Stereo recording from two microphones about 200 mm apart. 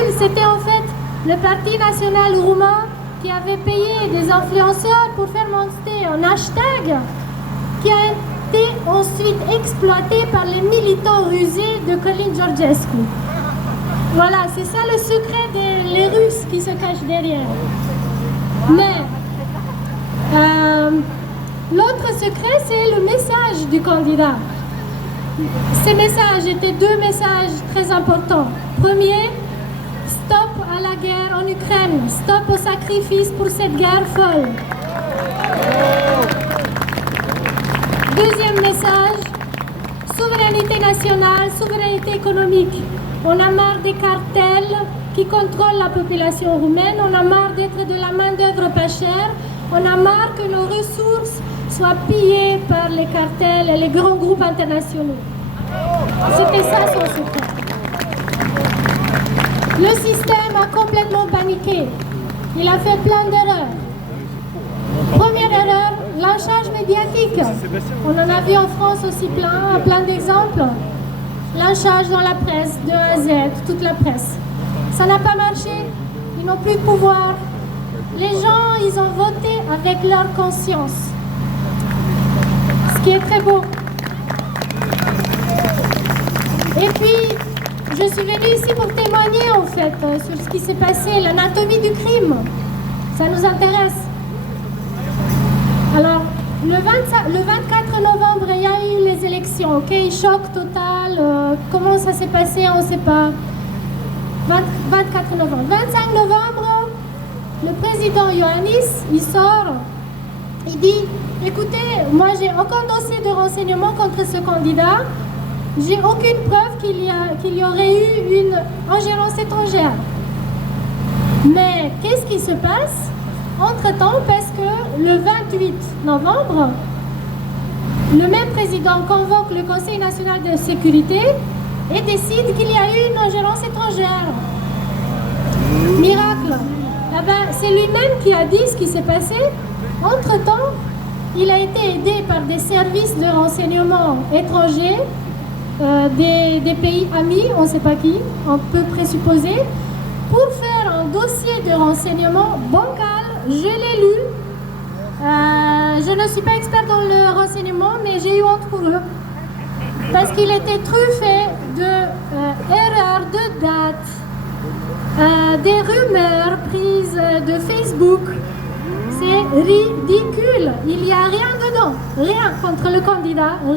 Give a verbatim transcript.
C'était en fait le Parti national roumain qui avait payé des influenceurs pour faire monter un hashtag qui a été ensuite exploité par les militants rusés de Călin Georgescu. Voilà, c'est ça le secret des Russes qui se cachent derrière. Mais euh, l'autre secret, c'est le message du candidat. Ces messages étaient deux messages très importants. Premier, stop à la guerre en Ukraine, stop au sacrifice pour cette guerre folle. Deuxième message, souveraineté nationale, souveraineté économique. On a marre des cartels qui contrôlent la population roumaine, on a marre d'être de la main-d'œuvre pas chère, on a marre que nos ressources soient pillées par les cartels et les grands groupes internationaux. C'était ça son secret. Le système a complètement paniqué. Il a fait plein d'erreurs. Première erreur, lynchage médiatique. On en a vu en France aussi plein, plein d'exemples. Lynchage dans la presse, de A à Z, toute la presse. Ça n'a pas marché. Ils n'ont plus de pouvoir. Les gens, ils ont voté avec leur conscience. Ce qui est très beau. Et puis, je suis venue ici pour témoigner en fait sur ce qui s'est passé, l'anatomie du crime. Ça nous intéresse. Alors, le, vingt, le vingt-quatre novembre, il y a eu les élections, ok? Choc total, euh, comment ça s'est passé, on ne sait pas. vingt, vingt-quatre novembre. vingt-cinq novembre, le président Iohannis, il sort, il dit, écoutez, moi j'ai aucun dossier de renseignement contre ce candidat, j'ai aucune preuve qu'il y, a, qu'il y aurait eu une ingérence étrangère. Mais qu'est-ce qui se passe entre-temps, parce que le vingt-huit novembre, le même président convoque le Conseil national de sécurité et décide qu'il y a eu une ingérence étrangère. Miracle. Eh ben, c'est lui-même qui a dit ce qui s'est passé. Entre-temps, il a été aidé par des services de renseignement étrangers, euh, des, des pays amis, on ne sait pas qui, on peut présupposer, pour faire un dossier de renseignement bancal. Je l'ai lu, euh, je ne suis pas experte dans le renseignement, mais j'ai eu honte pour eux. Parce qu'il était truffé de euh, erreurs de date, euh, des rumeurs prises de Facebook. C'est ridicule, il n'y a rien dedans, rien contre le candidat.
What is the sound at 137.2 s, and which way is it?
A woman's voice, 25° right (ahead or behind).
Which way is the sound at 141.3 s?
25° right (ahead or behind).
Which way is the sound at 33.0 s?
10° right (ahead or behind).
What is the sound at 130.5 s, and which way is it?
A woman's voice, 25° right (ahead or behind).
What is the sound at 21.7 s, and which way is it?
A woman's voice, 25° right (ahead or behind).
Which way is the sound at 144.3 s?
25° right (ahead or behind).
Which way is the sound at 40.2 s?
25° right (ahead or behind).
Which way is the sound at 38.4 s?
25° right (ahead or behind).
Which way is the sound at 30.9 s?
25° right (ahead or behind).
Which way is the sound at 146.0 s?
25° right (ahead or behind).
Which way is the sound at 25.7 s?
25° right (ahead or behind).